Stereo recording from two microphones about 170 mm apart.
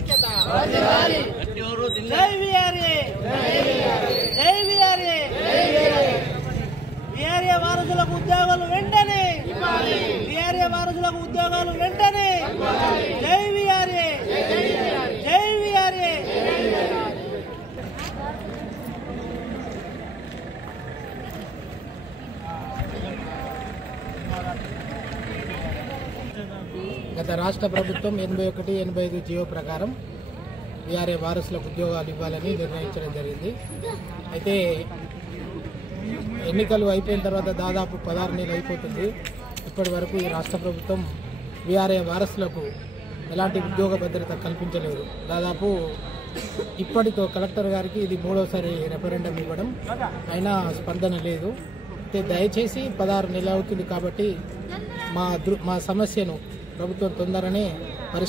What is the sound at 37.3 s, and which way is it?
Speech, 10° left (ahead or behind).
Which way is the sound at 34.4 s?
30° left (ahead or behind).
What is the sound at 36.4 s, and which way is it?
A man's voice, 30° left (ahead or behind).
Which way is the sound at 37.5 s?
30° left (ahead or behind).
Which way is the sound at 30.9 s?
30° left (ahead or behind).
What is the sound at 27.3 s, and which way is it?
A man's voice, 30° left (ahead or behind).